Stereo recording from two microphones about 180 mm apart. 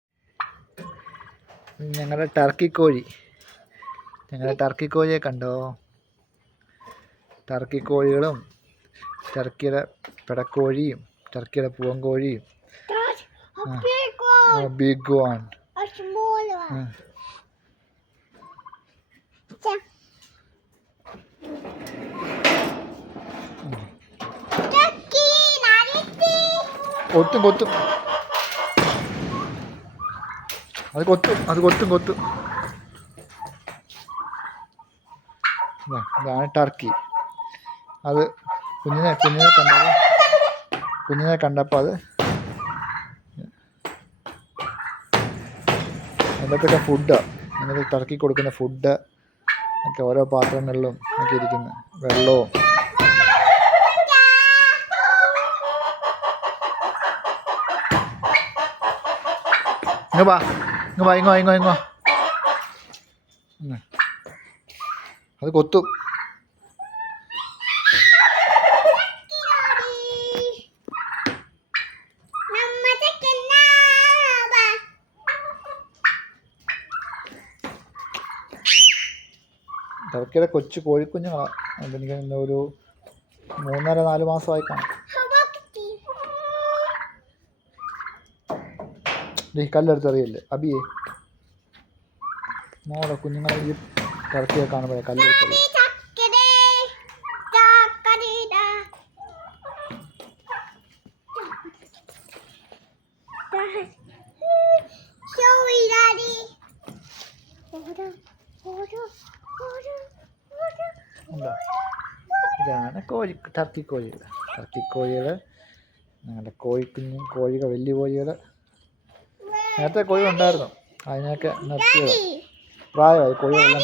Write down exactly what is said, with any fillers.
ഞങ്ങളുടെ ടർക്കി കോഴി ഞങ്ങളുടെ ടർക്കി കോഴിയെ കണ്ടോ? ടർക്കി കോഴികളും ടർക്കിയുടെ പിടക്കോഴിയും ടർക്കിയുടെ പൂവൻകോഴിയും. Big one. കൊത്തും കൊത്തും അത് കൊത്തും അത് കൊത്തും കൊത്തും ഇതാണ് ടർക്കി. അത് കുഞ്ഞിനെ കുഞ്ഞിനെ കണ്ടപ്പോൾ കുഞ്ഞിനെ കണ്ടപ്പോൾ അത് അതിനകത്തൊക്കെ ഫുഡാണ്. അതിനകത്ത് ടർക്കി കൊടുക്കുന്ന ഫുഡ് ഒക്കെ ഓരോ പാത്രങ്ങളിലും ഒക്കെ ഇരിക്കുന്നു. വെള്ളവും ഇങ്ങ് വാ ഇങ്ങ് വാ ഇങ്ങോ ഇങ്ങോ ഇങ്ങോ അത് കൊത്തും. ടർക്കിയുടെ കൊച്ചു കോഴിക്കുഞ്ഞുങ്ങളാണ്. അതെനിക്ക് ഒരു മൂന്നര നാല് മാസമായി കാണും. ഈ കല്ലെടുത്തറിയില്ലേ അബിയെ? മോളെ കുഞ്ഞുങ്ങളെ ഈ ടർക്കിയെ കാണുമ്പോഴേ കല്ലെടുത്തറിയ. ഇതാണ് കോഴി ടർക്കി കോഴികൾ. ടർക്കി കോഴികൾ ഞങ്ങളുടെ കോഴിക്കുഞ്ഞ് കോഴികൾ വലിയ കോഴികൾ. നേരത്തെ കോഴി ഉണ്ടായിരുന്നു, അതിനൊക്കെ നിർത്തിയത്. പ്രായമായി കോഴികളെല്ലാം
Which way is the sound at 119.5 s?
50° right (ahead or behind).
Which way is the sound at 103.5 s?
60° right (ahead or behind).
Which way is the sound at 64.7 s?
55° right (ahead or behind).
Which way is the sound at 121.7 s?
45° right (ahead or behind).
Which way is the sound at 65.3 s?
5° left (ahead or behind).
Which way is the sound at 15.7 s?
30° right (ahead or behind).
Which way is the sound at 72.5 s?
45° right (ahead or behind).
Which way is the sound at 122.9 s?
10° left (ahead or behind).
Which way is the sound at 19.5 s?
5° right (ahead or behind).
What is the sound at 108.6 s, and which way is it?
Speech, 25° right (ahead or behind).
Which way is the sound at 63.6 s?
5° right (ahead or behind).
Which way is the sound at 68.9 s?
60° right (ahead or behind).